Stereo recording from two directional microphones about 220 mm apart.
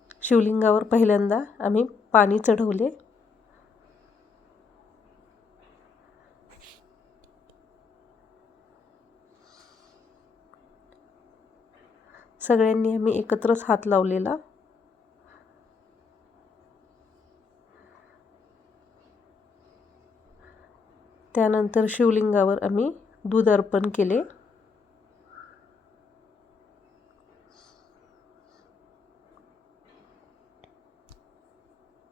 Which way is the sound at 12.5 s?
30° left (ahead or behind).